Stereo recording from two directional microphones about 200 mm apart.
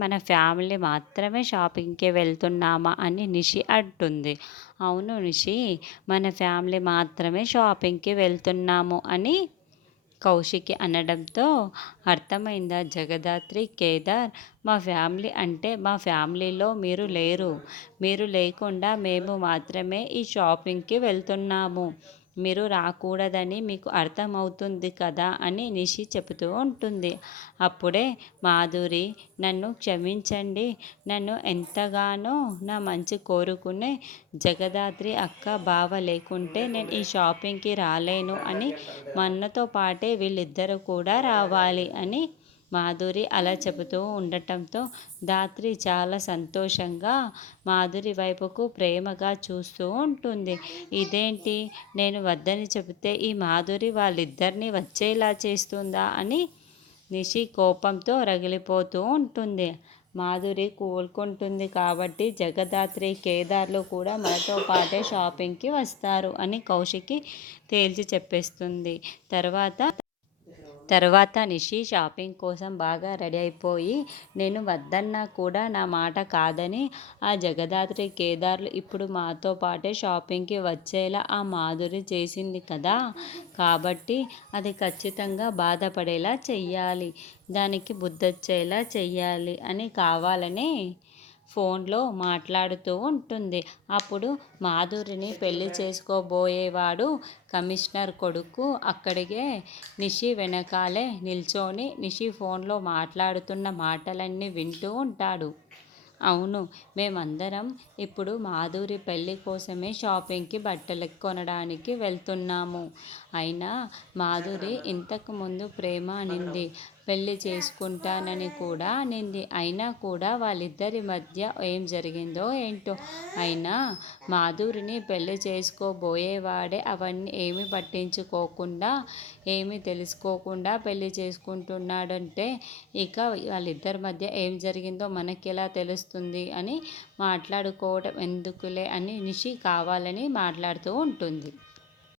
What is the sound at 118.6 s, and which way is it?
Speech, 30° left (ahead or behind).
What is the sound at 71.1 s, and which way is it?
A woman's voice, 40° left (ahead or behind).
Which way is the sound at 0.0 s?
50° left (ahead or behind).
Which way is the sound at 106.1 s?
45° left (ahead or behind).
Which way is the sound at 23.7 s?
40° left (ahead or behind).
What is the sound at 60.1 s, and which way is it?
Speech, 30° left (ahead or behind).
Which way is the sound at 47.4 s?
40° left (ahead or behind).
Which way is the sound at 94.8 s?
25° left (ahead or behind).